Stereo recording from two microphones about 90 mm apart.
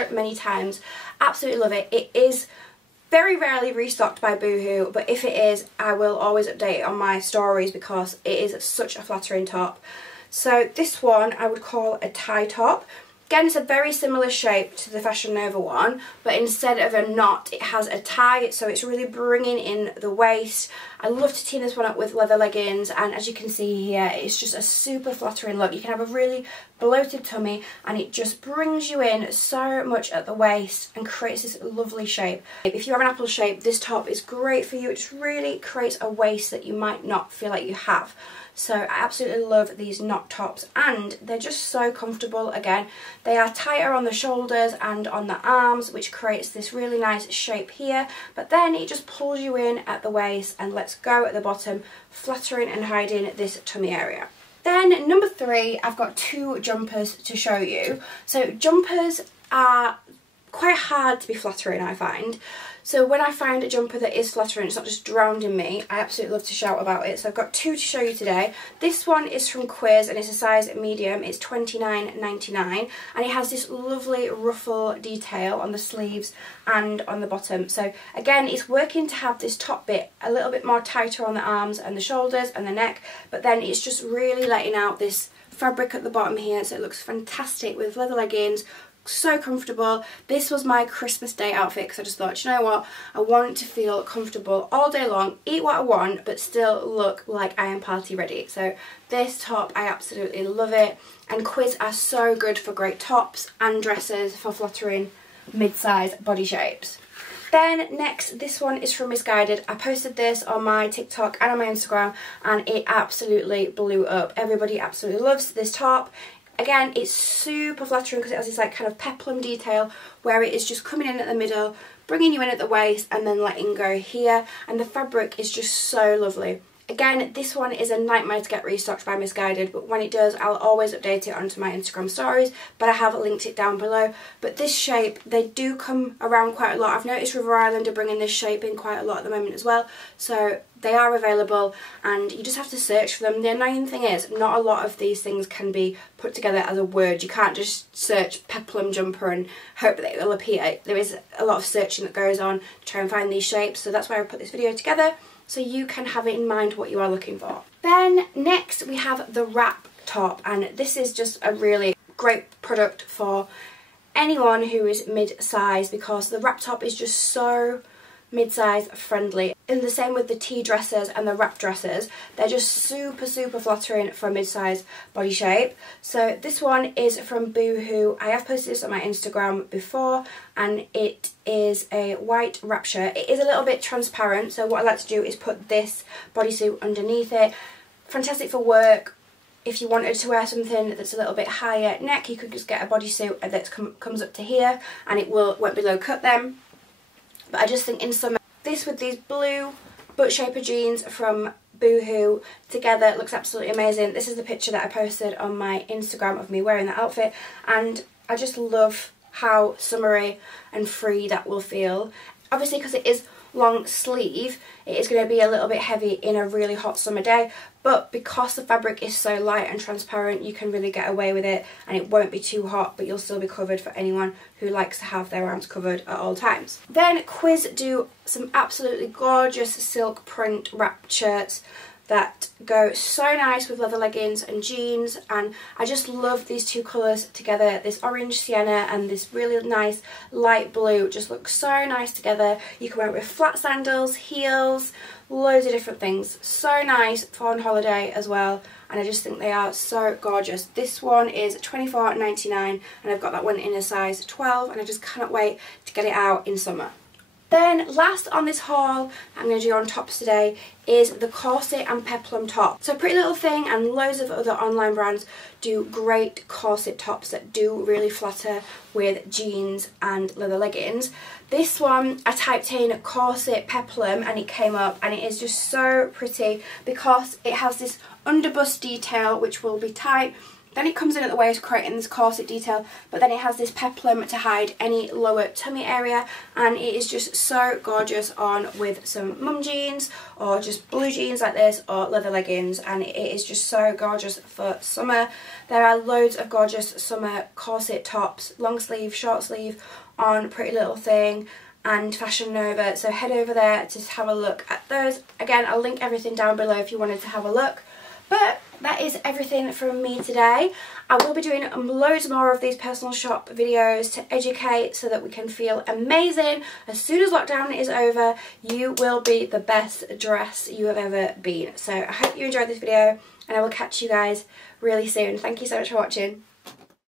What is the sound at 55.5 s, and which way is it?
A woman's voice, 20° left (ahead or behind).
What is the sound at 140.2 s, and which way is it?
Speech, centre (ahead or behind).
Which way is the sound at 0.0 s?
5° left (ahead or behind).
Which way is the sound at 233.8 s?
5° left (ahead or behind).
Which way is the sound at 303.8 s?
5° left (ahead or behind).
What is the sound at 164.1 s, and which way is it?
A woman's voice, 5° left (ahead or behind).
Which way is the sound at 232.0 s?
5° left (ahead or behind).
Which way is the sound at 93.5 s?
Centre (ahead or behind).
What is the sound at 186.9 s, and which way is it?
Speech, 10° left (ahead or behind).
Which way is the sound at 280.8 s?
Centre (ahead or behind).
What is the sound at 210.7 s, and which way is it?
Speech, 10° left (ahead or behind).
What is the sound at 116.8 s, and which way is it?
Speech, 10° left (ahead or behind).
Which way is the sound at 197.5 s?
5° left (ahead or behind).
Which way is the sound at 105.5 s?
15° left (ahead or behind).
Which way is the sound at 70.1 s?
5° left (ahead or behind).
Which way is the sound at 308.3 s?
20° left (ahead or behind).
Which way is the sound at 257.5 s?
10° left (ahead or behind).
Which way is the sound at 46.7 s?
5° left (ahead or behind).